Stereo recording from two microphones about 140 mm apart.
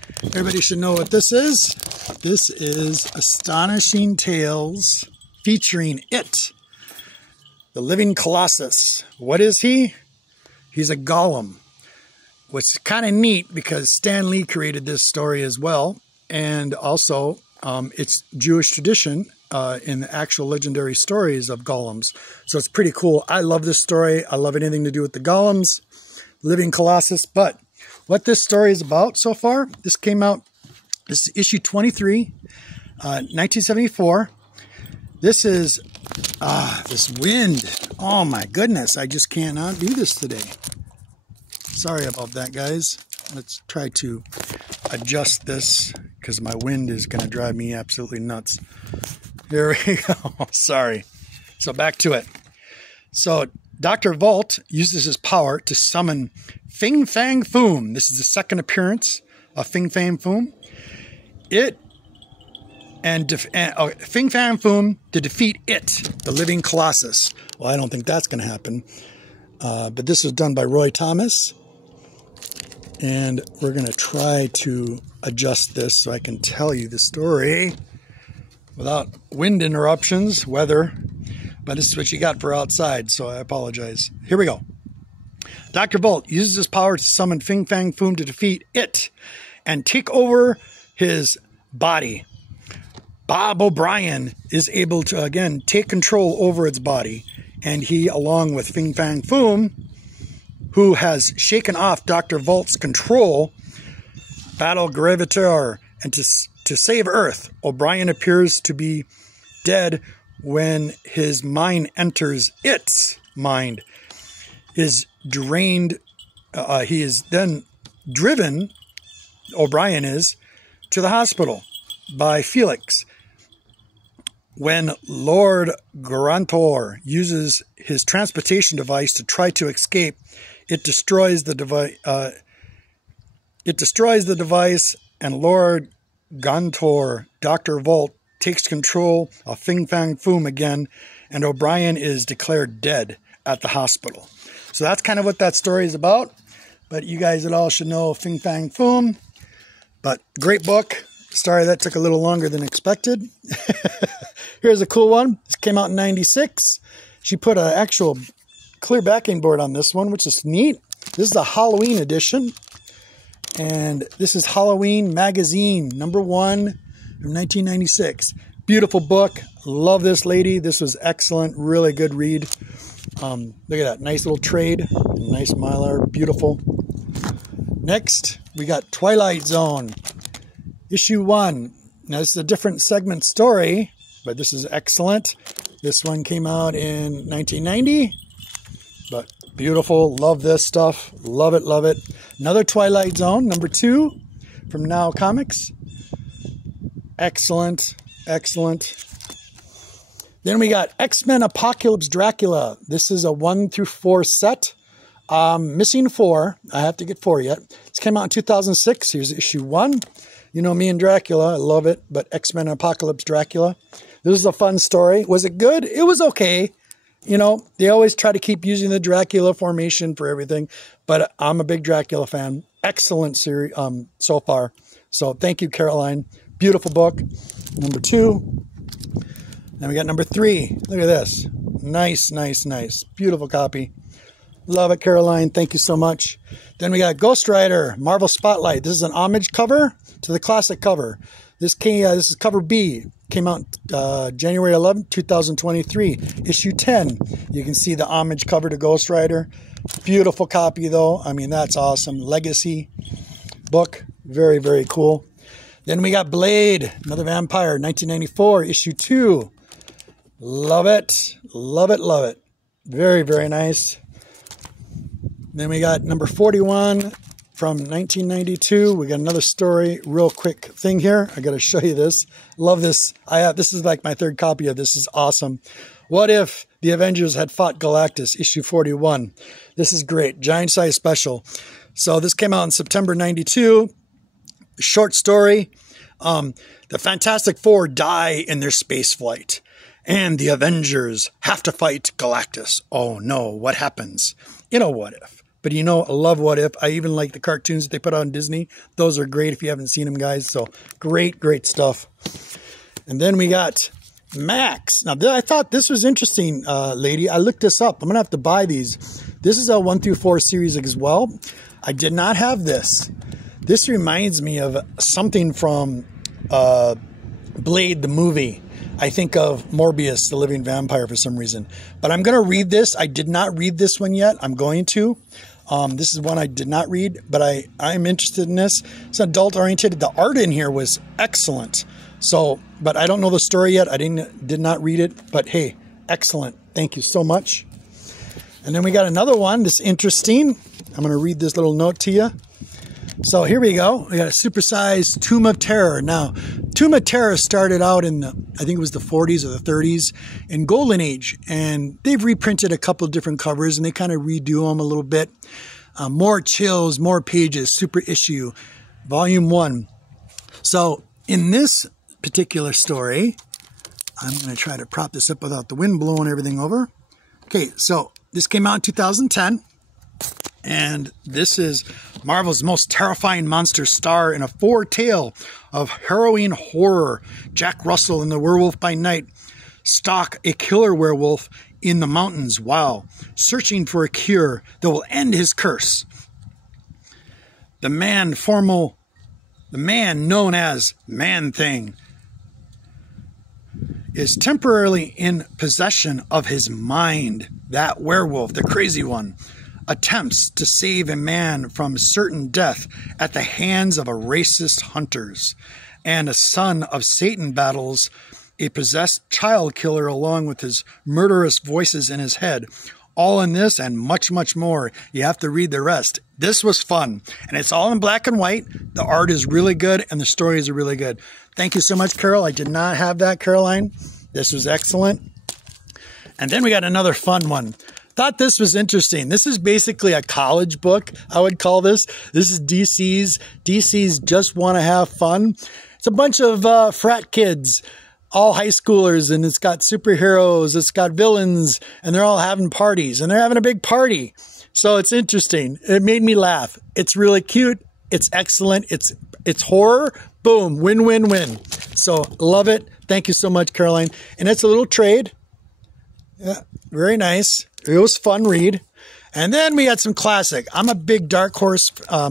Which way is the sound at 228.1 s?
35° left (ahead or behind).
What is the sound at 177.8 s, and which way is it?
A man's voice, 5° left (ahead or behind).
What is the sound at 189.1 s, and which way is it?
Speech, 15° left (ahead or behind).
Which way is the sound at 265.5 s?
5° left (ahead or behind).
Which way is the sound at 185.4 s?
5° right (ahead or behind).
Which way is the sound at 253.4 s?
5° left (ahead or behind).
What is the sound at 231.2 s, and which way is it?
Speech, 15° left (ahead or behind).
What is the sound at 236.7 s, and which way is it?
Speech, 5° left (ahead or behind).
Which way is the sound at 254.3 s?
5° left (ahead or behind).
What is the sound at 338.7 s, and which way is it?
Speech, 10° left (ahead or behind).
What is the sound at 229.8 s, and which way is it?
Speech, 10° left (ahead or behind).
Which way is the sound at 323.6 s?
5° left (ahead or behind).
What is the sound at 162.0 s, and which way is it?
Speech, 10° left (ahead or behind).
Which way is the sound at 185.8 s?
15° left (ahead or behind).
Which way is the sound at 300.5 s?
15° left (ahead or behind).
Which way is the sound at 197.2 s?
10° left (ahead or behind).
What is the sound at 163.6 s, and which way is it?
Speech, 15° left (ahead or behind).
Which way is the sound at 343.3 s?
10° left (ahead or behind).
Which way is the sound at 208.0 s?
10° left (ahead or behind).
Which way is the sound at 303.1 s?
10° left (ahead or behind).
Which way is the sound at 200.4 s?
15° left (ahead or behind).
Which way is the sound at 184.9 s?
10° left (ahead or behind).